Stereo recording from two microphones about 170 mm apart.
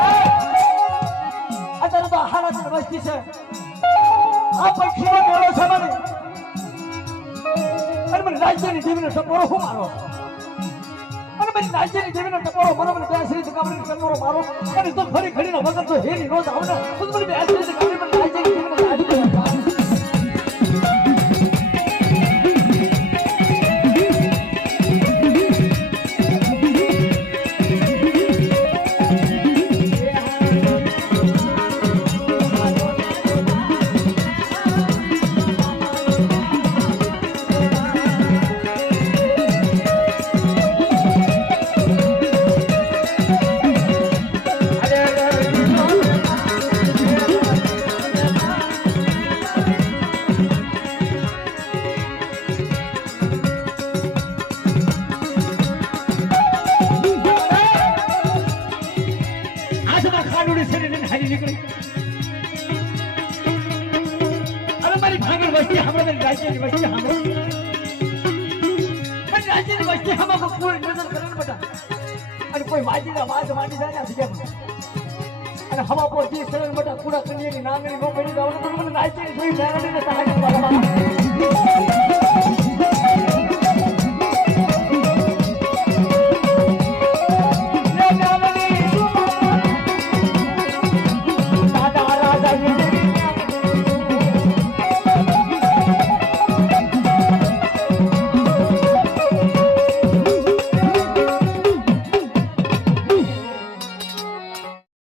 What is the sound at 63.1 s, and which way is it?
Music, 55° left (ahead or behind).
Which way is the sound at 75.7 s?
20° left (ahead or behind).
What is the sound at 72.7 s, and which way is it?
Music, 30° left (ahead or behind).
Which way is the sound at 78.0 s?
30° left (ahead or behind).